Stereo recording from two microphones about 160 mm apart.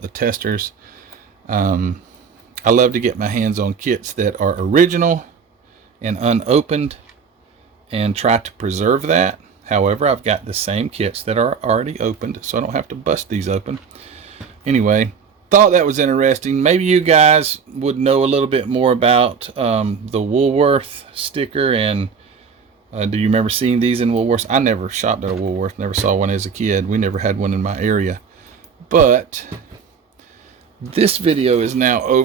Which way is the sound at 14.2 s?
45° right (ahead or behind).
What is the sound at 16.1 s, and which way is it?
Speech, 50° right (ahead or behind).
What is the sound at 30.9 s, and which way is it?
Speech, 40° right (ahead or behind).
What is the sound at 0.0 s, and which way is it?
Speech, 60° right (ahead or behind).